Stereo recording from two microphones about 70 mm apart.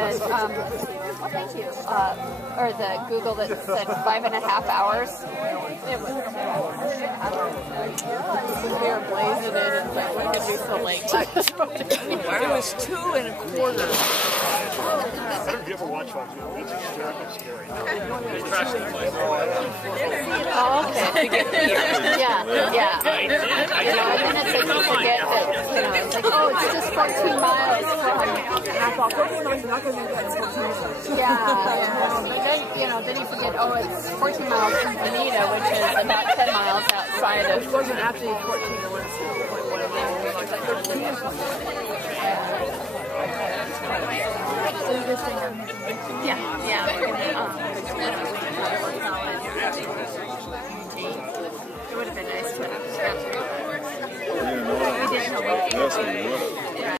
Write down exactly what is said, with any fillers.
Um, well, thank you. Uh, or the Google that said five and a half hours. It was. We were blazing it and like, we could be so late. It was two and a quarter. I don't know if you ever watch Fox News. It's extremely scary. They trash the place. Oh, okay. Yeah, yeah. I did. You know, and then it's like you forget that, you know, it's like, oh, it's just fourteen miles from... Yeah, yeah. But then, you know, then you forget, oh, it's fourteen miles from Bonita, which is about ten miles outside of... It wasn't actually fourteen, it was Yeah, yeah. Um, it would have been nice to have. We didn't know what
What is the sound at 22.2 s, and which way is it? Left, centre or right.
Speech, centre.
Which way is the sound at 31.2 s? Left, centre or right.
Right.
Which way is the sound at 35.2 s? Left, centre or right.
Right.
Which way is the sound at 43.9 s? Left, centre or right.
Left.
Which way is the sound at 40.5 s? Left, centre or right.
Right.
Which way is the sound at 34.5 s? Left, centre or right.
Right.